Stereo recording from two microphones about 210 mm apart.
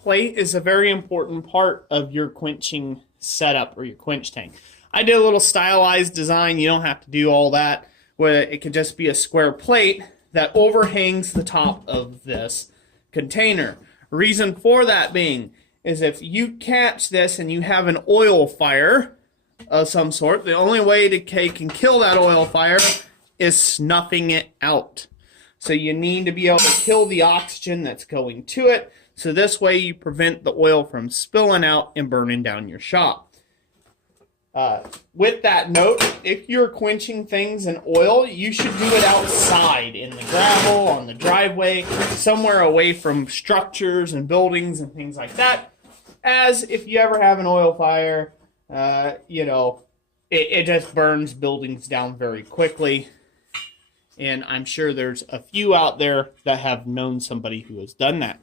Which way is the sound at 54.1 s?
60° left (ahead or behind).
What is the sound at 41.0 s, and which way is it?
Speech, 40° left (ahead or behind).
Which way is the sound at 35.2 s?
45° left (ahead or behind).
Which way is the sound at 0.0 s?
60° left (ahead or behind).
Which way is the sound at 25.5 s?
55° left (ahead or behind).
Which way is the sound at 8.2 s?
60° left (ahead or behind).